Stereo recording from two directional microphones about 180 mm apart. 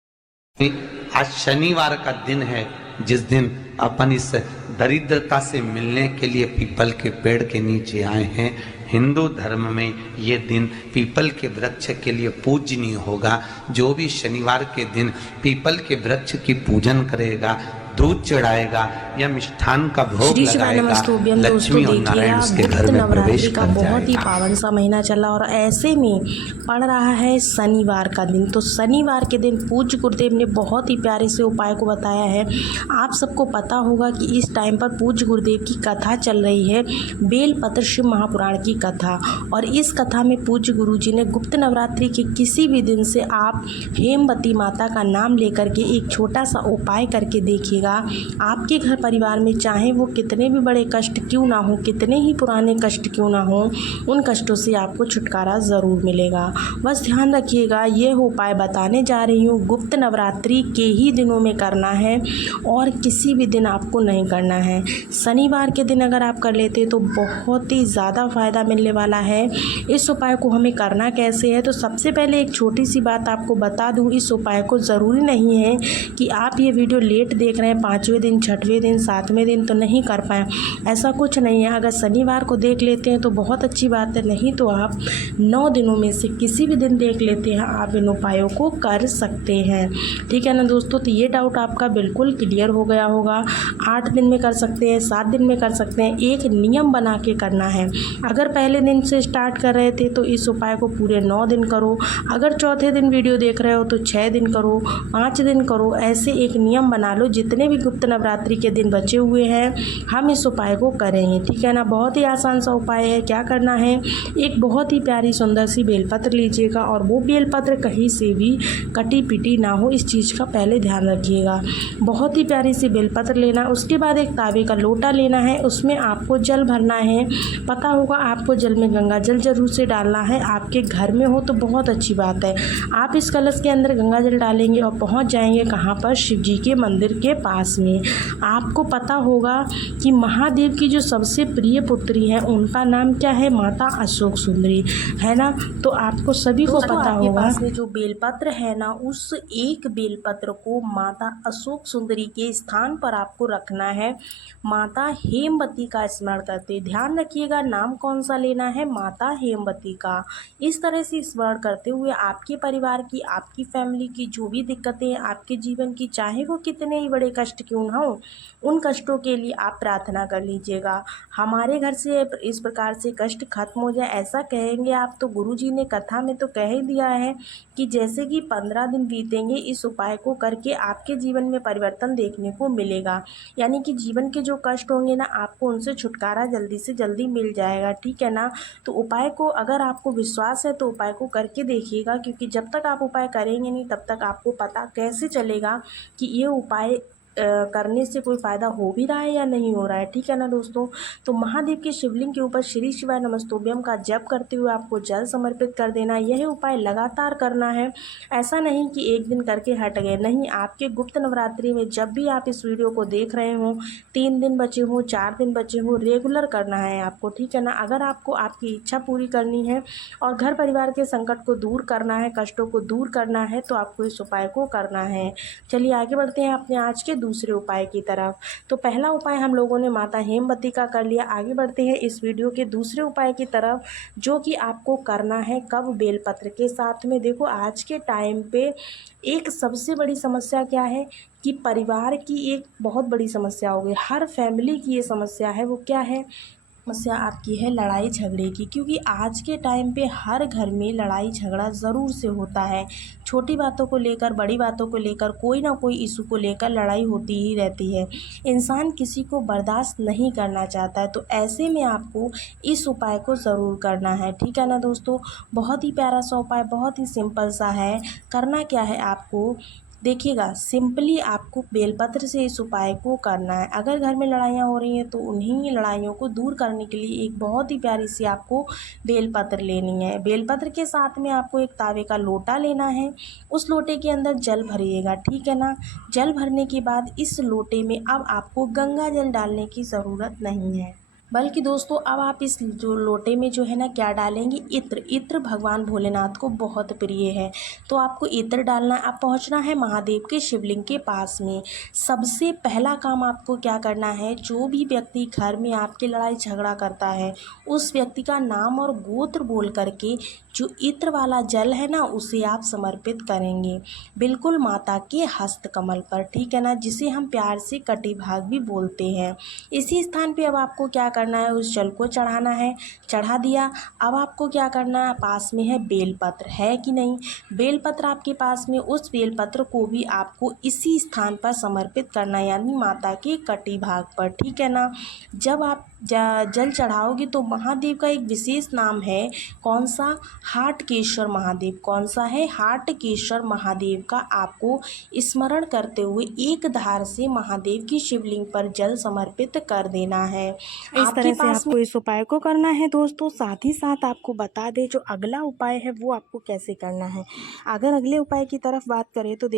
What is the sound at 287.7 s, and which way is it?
Speech, 40° right (ahead or behind).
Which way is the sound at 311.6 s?
40° right (ahead or behind).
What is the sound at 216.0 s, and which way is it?
Speech, 35° right (ahead or behind).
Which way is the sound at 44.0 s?
50° right (ahead or behind).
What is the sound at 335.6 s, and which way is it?
A woman's voice, 45° right (ahead or behind).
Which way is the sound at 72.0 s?
50° right (ahead or behind).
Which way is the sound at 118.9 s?
40° right (ahead or behind).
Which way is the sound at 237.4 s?
40° right (ahead or behind).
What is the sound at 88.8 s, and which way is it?
A woman's voice, 35° right (ahead or behind).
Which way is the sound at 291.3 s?
35° right (ahead or behind).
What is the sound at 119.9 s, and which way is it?
A woman's voice, 40° right (ahead or behind).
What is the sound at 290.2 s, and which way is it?
A woman's voice, 25° right (ahead or behind).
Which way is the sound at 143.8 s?
35° right (ahead or behind).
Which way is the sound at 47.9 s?
50° right (ahead or behind).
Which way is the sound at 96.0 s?
35° right (ahead or behind).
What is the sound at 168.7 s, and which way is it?
A woman's voice, 30° right (ahead or behind).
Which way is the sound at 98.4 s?
35° right (ahead or behind).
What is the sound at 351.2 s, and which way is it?
A woman's voice, 35° right (ahead or behind).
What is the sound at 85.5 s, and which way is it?
A woman's voice, 35° right (ahead or behind).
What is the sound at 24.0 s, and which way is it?
A woman's voice, centre (ahead or behind).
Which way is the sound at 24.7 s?
45° right (ahead or behind).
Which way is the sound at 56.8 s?
50° right (ahead or behind).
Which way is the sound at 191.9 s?
35° right (ahead or behind).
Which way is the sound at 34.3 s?
50° right (ahead or behind).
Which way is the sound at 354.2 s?
10° right (ahead or behind).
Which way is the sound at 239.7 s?
35° right (ahead or behind).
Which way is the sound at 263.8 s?
40° right (ahead or behind).